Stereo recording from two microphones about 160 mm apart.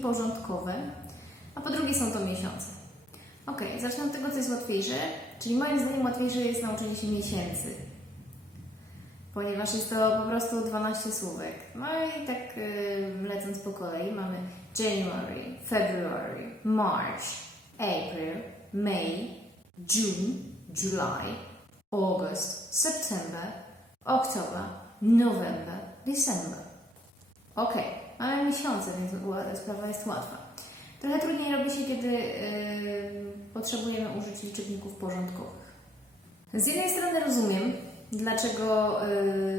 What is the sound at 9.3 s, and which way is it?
A woman's voice, 20° left (ahead or behind).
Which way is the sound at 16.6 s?
15° left (ahead or behind).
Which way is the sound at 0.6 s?
15° left (ahead or behind).